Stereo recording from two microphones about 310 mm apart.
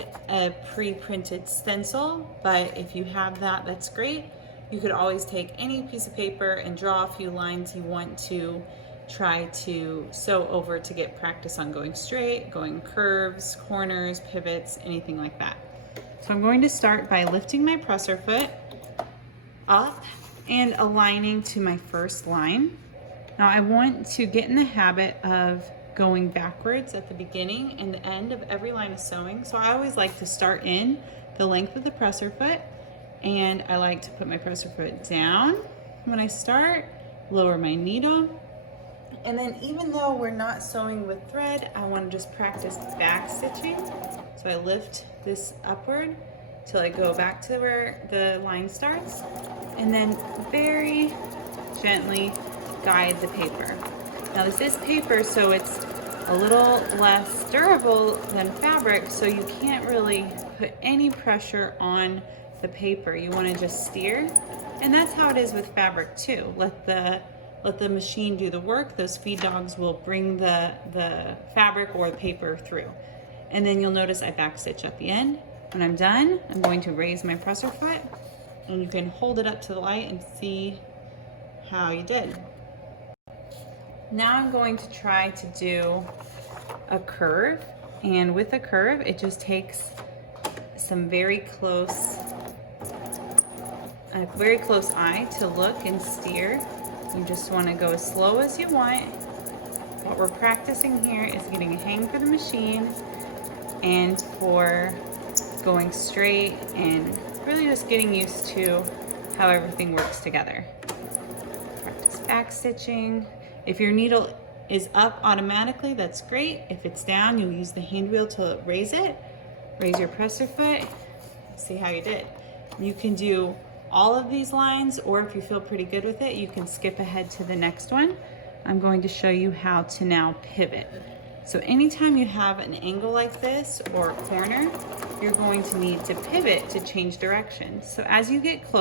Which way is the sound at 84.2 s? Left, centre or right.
Right.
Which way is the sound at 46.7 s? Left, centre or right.
Right.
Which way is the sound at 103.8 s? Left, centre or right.
Right.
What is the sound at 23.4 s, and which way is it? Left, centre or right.
A woman's voice, right.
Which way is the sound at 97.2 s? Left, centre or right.
Right.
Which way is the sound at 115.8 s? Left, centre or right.
Right.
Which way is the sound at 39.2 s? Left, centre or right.
Centre.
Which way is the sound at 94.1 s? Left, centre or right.
Right.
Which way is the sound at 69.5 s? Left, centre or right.
Right.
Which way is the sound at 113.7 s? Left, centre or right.
Right.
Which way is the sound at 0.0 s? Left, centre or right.
Centre.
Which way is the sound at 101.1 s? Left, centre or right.
Right.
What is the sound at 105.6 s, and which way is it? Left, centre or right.
A woman's voice, right.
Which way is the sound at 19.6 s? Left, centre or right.
Right.